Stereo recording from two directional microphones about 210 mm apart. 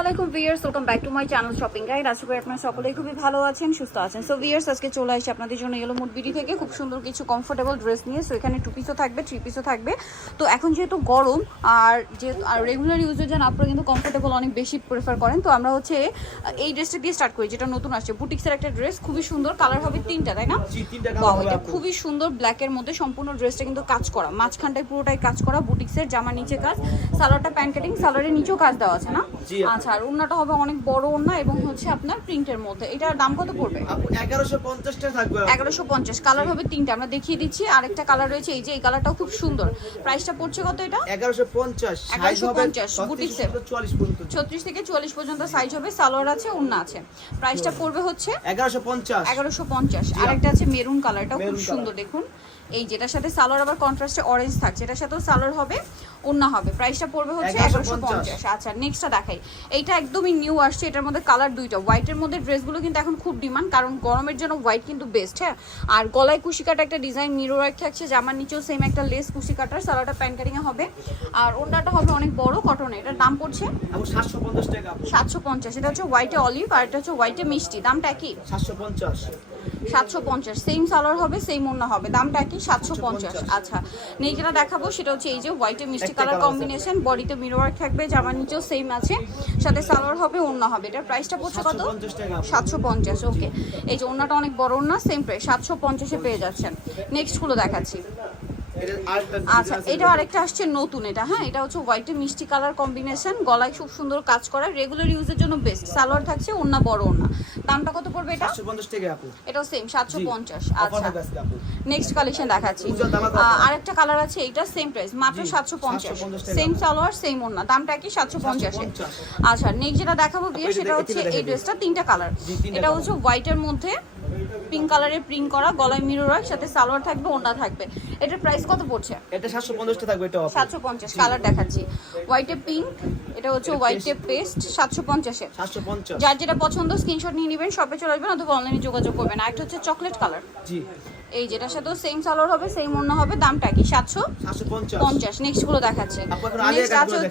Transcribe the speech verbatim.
আসসালামু আলাইকুম viewers, welcome back to my channel shopping guide. আশা করি আপনারা সকলেই খুবই ভালো আছেন, সুস্থ আছেন। সো ভিউয়ার্স, আজকে চলে আসছি আপনাদের জন্য ইয়েলো মুড বিডি থেকে খুব সুন্দর কিছু কমফোর্টেবল ড্রেস নিয়ে। সো এখানে টু পিসও থাকবে, থ্রি পিসও থাকবে। তো এখন যেহেতু গরম আর যেহেতু আর রেগুলার ইউজের জন্য আপনারা কিন্তু কমফোর্টেবল অনেক বেশি প্রেফার করেন। তো আমরা হচ্ছে এই ড্রেসটা দিয়ে স্টার্ট করি, যেটা নতুন আসছে, বুটিক্সের একটা ড্রেস, খুবই সুন্দর। কালার হবে তিনটা, তাই না? এটা খুবই সুন্দর, ব্ল্যাকের মধ্যে সম্পূর্ণ ড্রেসটা কিন্তু কাজ করা, মাঝখানটায় পুরোটাই কাজ করা বুটিক্সের, জামা নিচে কাজ, সালোয়ারটা প্যান্ট কাটিং, সালোয়ারের নিচেও কাজ দেওয়া আছে না? আচ্ছা, আর ওন্নাটা হবে অনেক বড় ওন্না এবং হচ্ছে আপনার প্রিন্টের মধ্যে। এটার দাম কত পড়বে? এগারোশো পঞ্চাশ টাকা থাকবে। এগারোশো পঞ্চাশ। কালার হবে তিনটা, আমরা দেখিয়ে দিচ্ছি। আরেকটা কালার রয়েছে, এই যে এই কালারটাও খুব সুন্দর। প্রাইসটা পড়ছে কত এটা? এগারোশো পঞ্চাশ। এগারোশো পঞ্চাশ বুটিক্সের ছত্রিশ থেকে চুয়াল্লিশ পর্যন্ত সাইজ হবে, সালোয়ার আছে, ওন্না আছে। প্রাইসটা পড়বে হচ্ছে এগারোশো পঞ্চাশ। এগারোশো পঞ্চাশ। আরেকটা আছে মেরুন কালারটাও খুব সুন্দর, দেখুন। এই যেটার সাথে সালোয়ার আবার কন্ট্রাস্টে অরেঞ্জ থাকছে, এটার সাথেও সালোয়ার হবে, ওন্না হবে। প্রাইসটা পড়বে হচ্ছে এগারোশো পঞ্চাশ। আচ্ছা, নেক্সটটা দেখাই। এইটা একদমই নিউ আসছে, এটার মধ্যে কালার দুইটা। হোয়াইটের মধ্যে ড্রেসগুলো কিন্তু এখন খুব ডিমান্ড, কারণ গরমের জন্য হোয়াইট কিন্তু বেস্ট। হ্যাঁ, আর গলায় কুশি কাটা একটা ডিজাইন মিরর ওয়ার্ক থাকছে, জামার নিচেও সেম একটা লেস কুশি কাটার, সালোয়ারটা প্যান্ট কাটিং এ হবে, আর ওন্নাটা হবে অনেক বড় কটনে। এটার দাম পড়ছে সাতশো পঞ্চাশ টাকা। সাতশো পঞ্চাশ। এটা হচ্ছে হোয়াইটে অলিভ আর এটা হচ্ছে হোয়াইটে মিষ্টি। দামটা কি? সাতশো পঞ্চাশ। সাতশো পঞ্চাশ। সেম সালোয়ার হবে, সেম ওন্না হবে, দামটা কি? সাতশো পঞ্চাশ। আচ্ছা, নেই যেটা দেখাবো সেটা হচ্ছে এই যে হোয়াইটে মিষ্টি কালার কম্বিনেশন, বডিতে মিরর ওয়ার্ক থাকবে, জামার নিচেও সেম আছে, সাথে সালোয়ার হবে, ওন্না হবে। এটার প্রাইসটা পড়ছে কত? সাতশো পঞ্চাশ। ওকে, এই যে ওন্নাটা অনেক বড় ওন্না, সেম প্রাইস সাতশো পঞ্চাশে পেয়ে যাচ্ছেন। নেক্সট গুলো দেখাচ্ছি। আচ্ছা, এটা আরেকটা আসছে নতুন, এটা হ্যাঁ, এটা হচ্ছে হোয়াইটে মিষ্টি কালার কম্বিনেশন, গলায় খুব সুন্দর কাজ করা, রেগুলার ইউজের জন্য বেস্ট। সালোয়ার থাকছে, ওন্না বড় ওন্না। দামটা কত পড়বে এটা? সাতশো পঞ্চাশ টাকা আপু। এটাও সেম সাতশো পঞ্চাশ। আচ্ছা, নেক্সট কালেকশন দেখাচ্ছি। আরেকটা কালার আছে, এটা সেম প্রাইস মাত্র সাতশো পঞ্চাশ, সেম সালোয়ার, সেম ওন্না, দামটা কি? সাতশো পঞ্চাশ। আচ্ছা, নেক্সট যেটা দেখাবো বিয়ে, সেটা হচ্ছে এই ড্রেসটা, তিনটা কালার। এটা হচ্ছে হোয়াইটের মধ্যে পিঙ্ক কালারের প্রিন্ট করা, গলায় মিরর ওয়ার্ক, সাথে সালোয়ার থাকবে, ওন্না থাকবে। এটার প্রাইস কত পড়ছে? এটা সাতশো পঞ্চাশ টাকা থাকবে। এটা সাতশো পঞ্চাশ। কালার দেখাচ্ছি, হোয়াইটে পিঙ্ক, এটা হচ্ছে হোয়াইটে পেস্ট, সাতশো পঞ্চাশ এ। সাতশো পঞ্চাশ। যার যেটা পছন্দ স্ক্রিনশট নিয়ে নেবেন, শপে চলে আসবেন অথবা অনলাইনে যোগাযোগ করবেন। আর একটা হচ্ছে চকলেট কালার, জি, এই যেটার সাথেও সেম সালোয়ার হবে, সেম ওন্না হবে, দামটা কি? সাতশো পঞ্চাশ। নেক্সট গুলো দেখাচ্ছি। নেক্সট আছে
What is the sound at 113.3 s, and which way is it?
A woman's voice, 20° left (ahead or behind).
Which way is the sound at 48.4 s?
Centre (ahead or behind).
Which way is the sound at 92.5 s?
15° left (ahead or behind).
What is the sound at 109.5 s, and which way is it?
A woman's voice, 20° left (ahead or behind).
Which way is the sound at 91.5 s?
Centre (ahead or behind).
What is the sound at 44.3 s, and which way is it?
A woman's voice, 20° left (ahead or behind).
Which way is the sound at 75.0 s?
25° left (ahead or behind).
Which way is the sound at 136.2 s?
20° left (ahead or behind).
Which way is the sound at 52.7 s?
25° left (ahead or behind).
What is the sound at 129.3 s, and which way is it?
A woman's voice, centre (ahead or behind).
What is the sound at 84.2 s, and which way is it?
A woman's voice, 25° left (ahead or behind).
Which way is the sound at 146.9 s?
20° left (ahead or behind).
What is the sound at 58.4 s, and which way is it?
A woman's voice, 15° left (ahead or behind).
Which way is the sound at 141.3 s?
20° left (ahead or behind).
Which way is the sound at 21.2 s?
15° left (ahead or behind).